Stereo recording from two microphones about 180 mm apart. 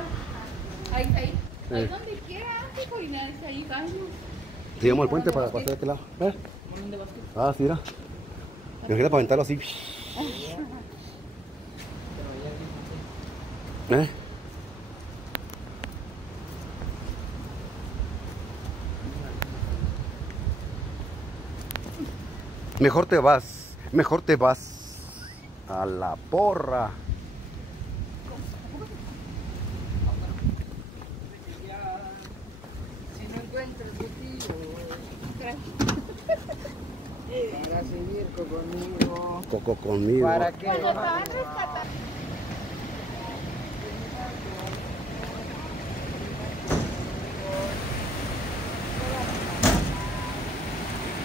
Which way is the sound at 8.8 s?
40° right (ahead or behind).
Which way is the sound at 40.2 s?
5° right (ahead or behind).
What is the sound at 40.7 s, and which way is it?
Speech, 30° left (ahead or behind).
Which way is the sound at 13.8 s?
25° right (ahead or behind).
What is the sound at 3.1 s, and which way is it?
Speech, 35° right (ahead or behind).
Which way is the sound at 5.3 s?
20° right (ahead or behind).